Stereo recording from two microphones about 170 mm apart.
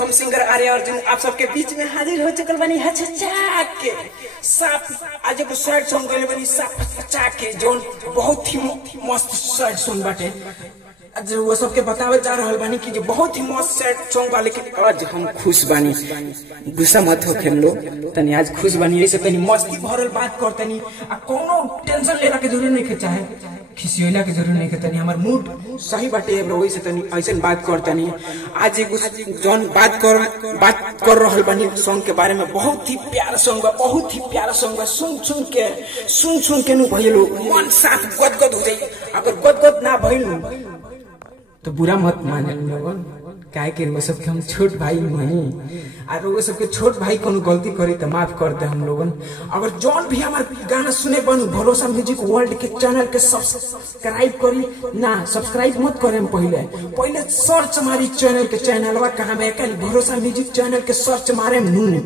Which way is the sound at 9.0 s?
40° right (ahead or behind).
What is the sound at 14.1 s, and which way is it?
A man's voice, 60° right (ahead or behind).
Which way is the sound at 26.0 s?
25° right (ahead or behind).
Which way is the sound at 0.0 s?
70° right (ahead or behind).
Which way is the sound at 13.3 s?
35° right (ahead or behind).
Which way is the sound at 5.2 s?
45° right (ahead or behind).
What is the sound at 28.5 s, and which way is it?
A man's voice, 50° right (ahead or behind).